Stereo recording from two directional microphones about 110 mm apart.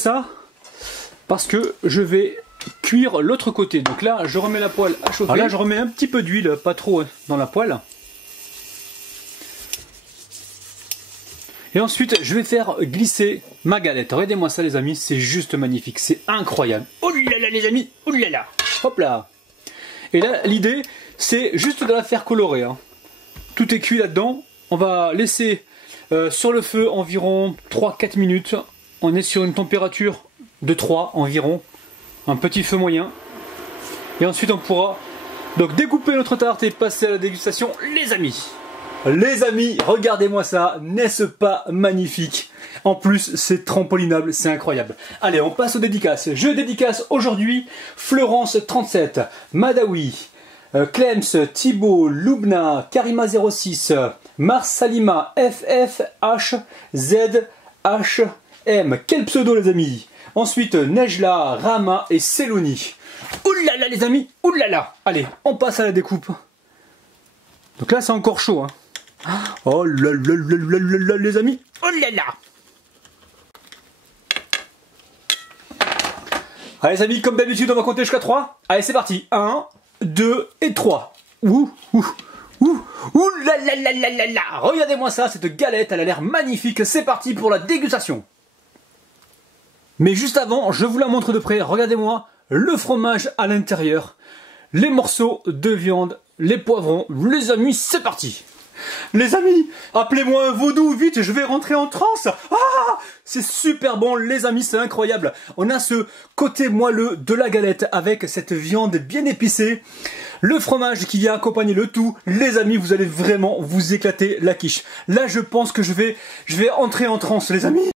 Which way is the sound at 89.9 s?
25° right (ahead or behind).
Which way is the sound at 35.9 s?
35° right (ahead or behind).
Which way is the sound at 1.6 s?
45° right (ahead or behind).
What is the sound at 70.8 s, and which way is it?
A man's voice, 30° right (ahead or behind).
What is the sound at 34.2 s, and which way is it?
Speech, 45° right (ahead or behind).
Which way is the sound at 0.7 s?
40° right (ahead or behind).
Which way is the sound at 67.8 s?
35° right (ahead or behind).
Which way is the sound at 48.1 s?
25° right (ahead or behind).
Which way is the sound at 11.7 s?
35° right (ahead or behind).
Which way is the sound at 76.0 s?
35° right (ahead or behind).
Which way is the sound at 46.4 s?
25° right (ahead or behind).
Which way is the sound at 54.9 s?
30° right (ahead or behind).